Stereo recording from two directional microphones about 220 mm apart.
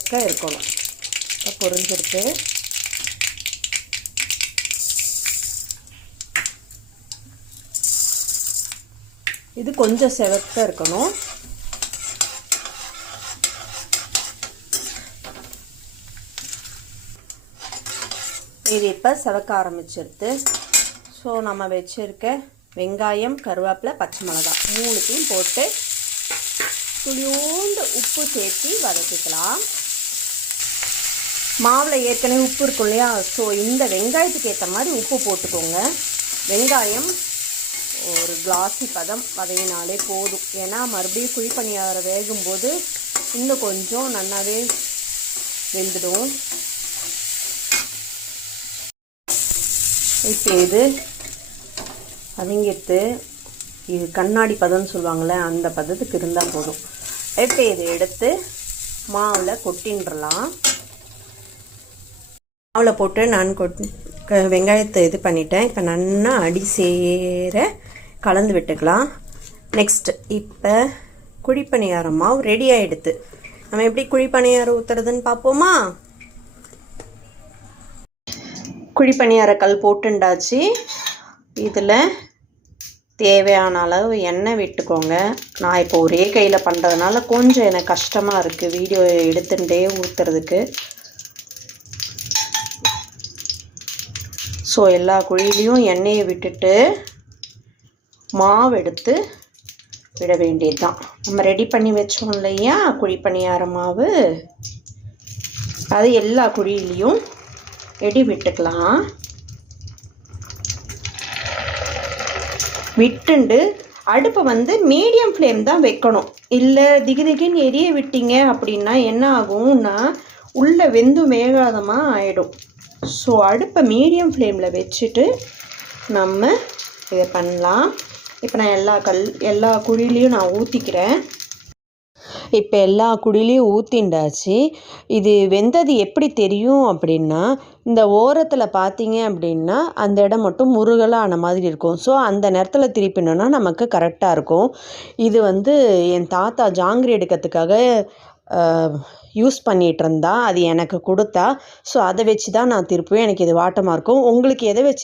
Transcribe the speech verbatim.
இருக்கணும். பொரிஞ்சிருக்கு. இது கொஞ்சம் செவக்க இருக்கணும். இது இப்போ செவக்க ஆரம்பிச்சிருது. ஸோ நம்ம வச்சுருக்க வெங்காயம், கருவேப்பிலை, பச்சை மிளகாய் மூணுத்தையும் போட்டு துளியோண்டு உப்பு சேர்த்து வதக்கிக்கலாம். மாவில் ஏற்கனவே உப்பு இருக்கும் இல்லையா? ஸோ இந்த வெங்காயத்துக்கு ஏற்ற மாதிரி உப்பு போட்டுக்கோங்க. வெங்காயம் ஒரு கிளாஸி பதம் வதங்கினாலே போதும். ஏன்னா மறுபடியும் குழி பணியாரம் வேகும்போது இன்னும் கொஞ்சம் நல்லாவே வெந்துடும். இப்போ இது வதங்கிட்டு இது கண்ணாடி பதம்னு சொல்லுவாங்களே, அந்த பதத்துக்கு இருந்தால் போதும். இப்போ இதை எடுத்து மாவில் கொட்டின்றலாம். மாவில் போட்டு நான் கொட்டி வெங்காயத்தை இது பண்ணிட்டேன். இப்போ நல்லா அடி சேர கலந்து விட்டுக்கலாம். நெக்ஸ்ட் இப்போ குழிப்பணியாரம் மாவு ரெடி ஆகிடுது. நம்ம எப்படி குழிப்பணியாரம் ஊற்றுறதுன்னு பார்ப்போமா? குழிப்பணியார கல் போட்டுண்டாச்சு. இதில் தேவையான அளவு எண்ணெய் விட்டுக்கோங்க. நான் இப்போ ஒரே கையில் பண்ணுறதுனால கொஞ்சம் எனக்கு கஷ்டமாக இருக்குது வீடியோ எடுத்துகிட்டே ஊற்றுறதுக்கு. ஸோ எல்லா குழியிலையும் எண்ணெயை விட்டுட்டு மாவு எடுத்து விட வேண்டியது தான். நம்ம ரெடி பண்ணி வச்சோம் இல்லையா குழிப்பணியார மாவு, அது எல்லா குழியிலையும் எடி விட்டுக்கலாம். விட்டுண்டு அடுப்பை வந்து மீடியம் ஃப்ளேம் தான் வைக்கணும். இல்லை திகு திகுன்னு எரிய விட்டீங்க அப்படின்னா என்ன ஆகும்னா உள்ளே வெந்து வேகாதமாக ஆகிடும். ஸோ அடுப்பை மீடியம் ஃப்ளேமில் வச்சுட்டு நம்ம இதை பண்ணலாம். இப்போ நான் எல்லா கல் எல்லா குழிலையும் நான் ஊற்றிக்கிறேன். இப்போ எல்லா குழிலையும் ஊற்றிண்டாச்சு. இது வெந்தது எப்படி தெரியும் அப்படின்னா, இந்த ஓரத்தில் பார்த்தீங்க அப்படின்னா அந்த இடம் மட்டும் முருகலாக ஆன மாதிரி இருக்கும். ஸோ அந்த நேரத்தில் திருப்பினோன்னா நமக்கு கரெக்டாக இருக்கும். இது வந்து என் தாத்தா ஜாங்கிரி எடுக்கிறதுக்காக யூஸ் பண்ணிகிட்டு இருந்தா, அது எனக்கு கொடுத்தா. ஸோ அதை வச்சு தான் நான் திருப்புவேன். எனக்கு இது வாட்டமாக இருக்கும். உங்களுக்கு எதை வச்சு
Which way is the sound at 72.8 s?
Centre (ahead or behind).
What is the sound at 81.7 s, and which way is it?
A woman's voice, 15° right (ahead or behind).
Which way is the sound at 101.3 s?
20° right (ahead or behind).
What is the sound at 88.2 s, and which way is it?
A woman's voice, 10° right (ahead or behind).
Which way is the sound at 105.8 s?
25° right (ahead or behind).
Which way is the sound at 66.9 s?
40° right (ahead or behind).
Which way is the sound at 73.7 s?
10° right (ahead or behind).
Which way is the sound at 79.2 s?
15° right (ahead or behind).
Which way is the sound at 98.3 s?
20° right (ahead or behind).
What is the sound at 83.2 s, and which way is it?
A woman's voice, 15° right (ahead or behind).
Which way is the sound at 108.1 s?
25° right (ahead or behind).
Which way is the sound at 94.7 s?
15° right (ahead or behind).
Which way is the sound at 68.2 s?
10° right (ahead or behind).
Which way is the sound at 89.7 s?
15° right (ahead or behind).